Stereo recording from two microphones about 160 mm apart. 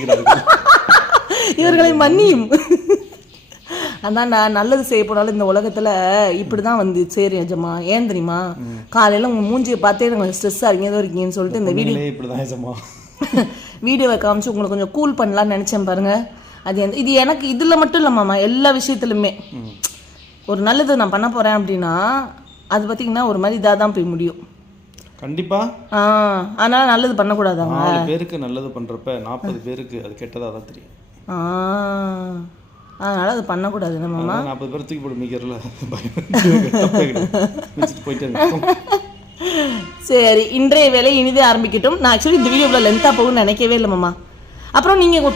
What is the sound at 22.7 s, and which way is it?
A woman's voice, 25° left (ahead or behind).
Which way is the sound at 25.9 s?
15° left (ahead or behind).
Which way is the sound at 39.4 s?
30° left (ahead or behind).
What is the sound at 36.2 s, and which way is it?
A woman's voice, 20° left (ahead or behind).